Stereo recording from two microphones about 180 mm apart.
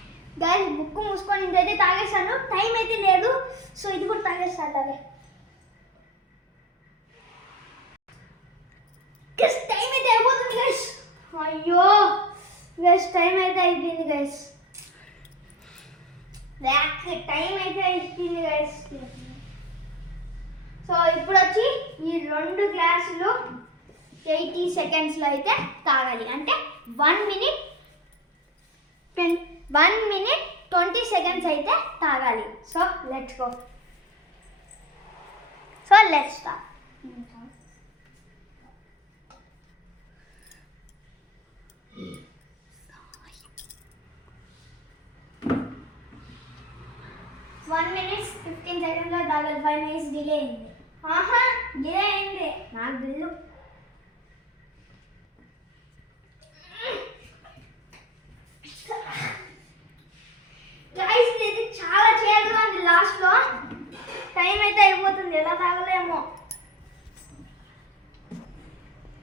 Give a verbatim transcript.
Guys book మూసుకొని ఇంతైతే తాగేసాను, time అయితే లేదు, సో ఇది కూడా తాగేస్తాను. అలాగే గైస్ టైం అయితే అయిపోతుంది గైస్. అయ్యో గైస్ టైం అయితే అయిపోయింది గైస్, టైం అయితే అయిపోయింది గైస్. సో ఇప్పుడు వచ్చి ఈ రెండు గ్లాసులు ఎయిటీ సెకండ్స్లో అయితే తాగాలి, అంటే one minute ten one minute twenty seconds అయితే తాగాలి. So let's go. So let's start. One minutes fifteen సెకండ్స్లో తాగాలి. ఫైవ్ మినిట్స్ డిలే అయింది. ఆహా డిలే అయింది నాకు బిల్లు. గైస్ ఇది చాలా చేయాలి ఉంది లాస్ట్లో, టైం అయితే అయిపోతుంది, ఎలా తాగలేమో.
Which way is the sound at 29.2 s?
10° left (ahead or behind).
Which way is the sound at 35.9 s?
5° right (ahead or behind).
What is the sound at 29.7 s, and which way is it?
A child's voice, 15° right (ahead or behind).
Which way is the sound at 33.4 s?
20° right (ahead or behind).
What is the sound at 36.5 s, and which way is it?
Speech, 15° right (ahead or behind).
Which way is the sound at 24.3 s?
20° right (ahead or behind).